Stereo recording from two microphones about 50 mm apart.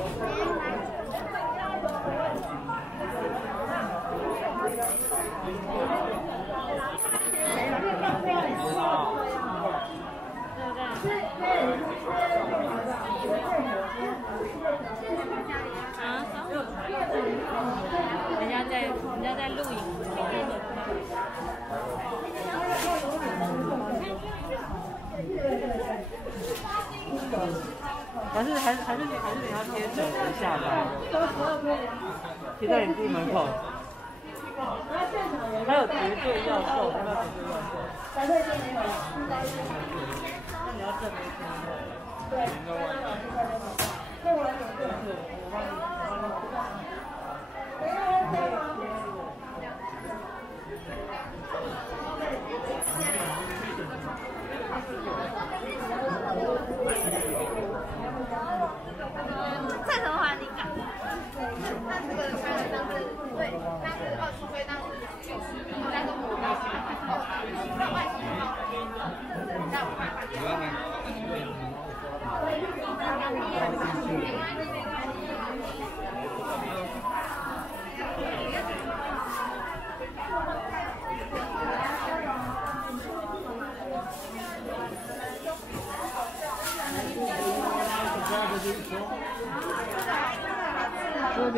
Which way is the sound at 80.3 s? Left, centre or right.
Left.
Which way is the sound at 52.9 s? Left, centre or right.
Left.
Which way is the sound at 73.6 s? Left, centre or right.
Left.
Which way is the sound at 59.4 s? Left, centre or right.
Centre.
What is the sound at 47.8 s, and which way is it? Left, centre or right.
Music, centre.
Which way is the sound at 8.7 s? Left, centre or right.
Centre.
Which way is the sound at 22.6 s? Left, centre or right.
Centre.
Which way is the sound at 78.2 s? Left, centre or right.
Centre.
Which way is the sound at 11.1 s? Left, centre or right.
Centre.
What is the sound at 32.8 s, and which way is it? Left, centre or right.
Speech, centre.